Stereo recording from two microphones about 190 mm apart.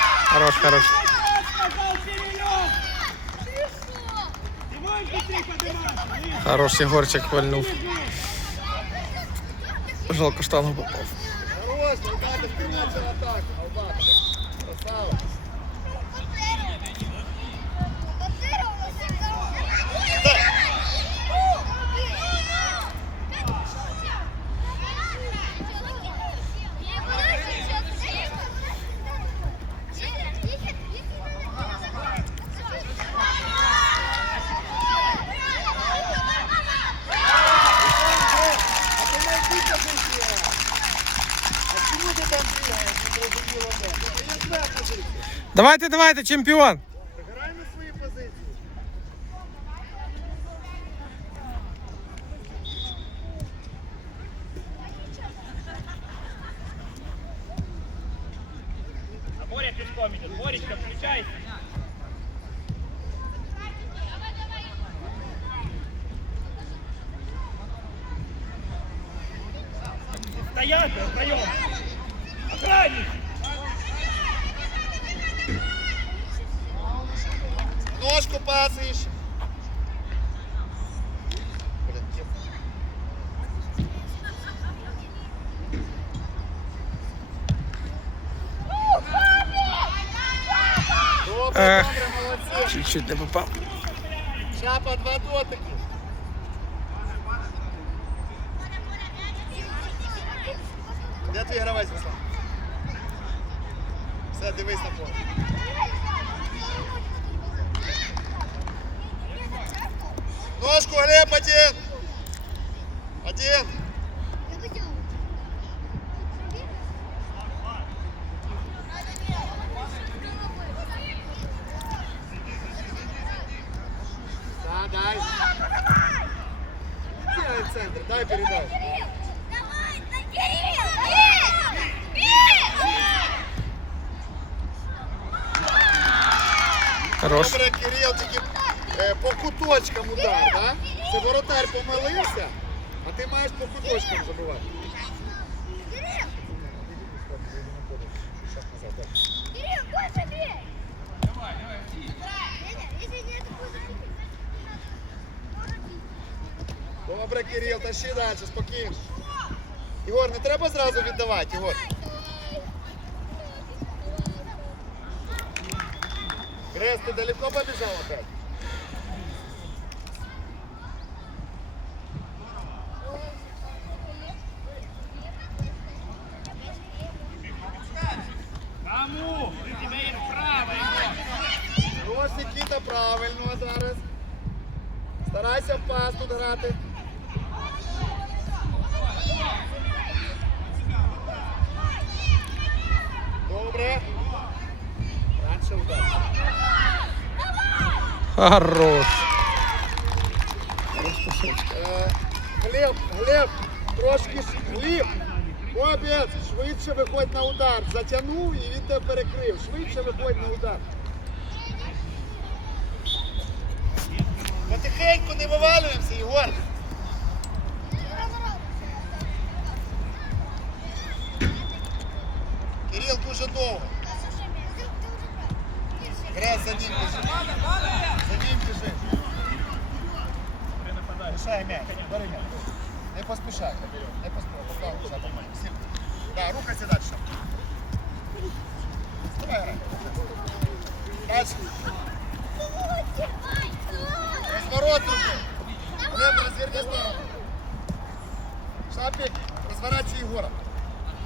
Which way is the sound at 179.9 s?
40° left (ahead or behind).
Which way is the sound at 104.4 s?
40° right (ahead or behind).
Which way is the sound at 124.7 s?
60° right (ahead or behind).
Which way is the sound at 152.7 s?
65° right (ahead or behind).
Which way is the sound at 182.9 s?
70° right (ahead or behind).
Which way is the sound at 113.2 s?
45° right (ahead or behind).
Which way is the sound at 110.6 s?
50° right (ahead or behind).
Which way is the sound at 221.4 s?
65° right (ahead or behind).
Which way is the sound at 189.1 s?
25° right (ahead or behind).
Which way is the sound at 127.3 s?
65° right (ahead or behind).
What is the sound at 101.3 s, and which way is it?
Speech, 35° right (ahead or behind).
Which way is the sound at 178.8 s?
65° left (ahead or behind).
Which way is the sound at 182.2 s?
70° right (ahead or behind).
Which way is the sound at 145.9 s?
65° right (ahead or behind).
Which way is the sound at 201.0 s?
20° right (ahead or behind).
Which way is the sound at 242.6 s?
25° right (ahead or behind).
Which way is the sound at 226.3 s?
60° right (ahead or behind).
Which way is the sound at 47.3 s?
60° right (ahead or behind).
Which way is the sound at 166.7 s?
25° right (ahead or behind).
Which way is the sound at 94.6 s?
30° right (ahead or behind).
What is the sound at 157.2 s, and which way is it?
Speech, 65° right (ahead or behind).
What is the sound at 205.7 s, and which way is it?
Speech, 70° right (ahead or behind).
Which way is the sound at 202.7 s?
55° right (ahead or behind).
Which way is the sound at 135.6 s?
30° right (ahead or behind).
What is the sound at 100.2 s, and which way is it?
Hubbub, 35° right (ahead or behind).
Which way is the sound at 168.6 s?
Centre (ahead or behind).